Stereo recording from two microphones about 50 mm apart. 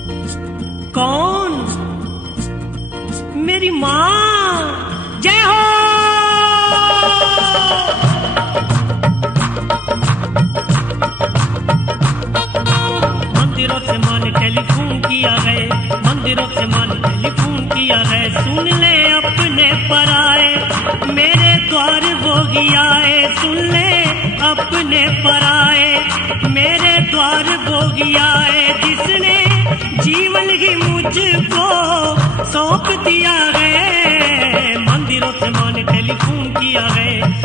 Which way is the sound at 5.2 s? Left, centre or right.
Right.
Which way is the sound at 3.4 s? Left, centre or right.
Right.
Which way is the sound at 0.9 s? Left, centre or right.
Right.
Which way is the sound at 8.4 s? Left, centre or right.
Right.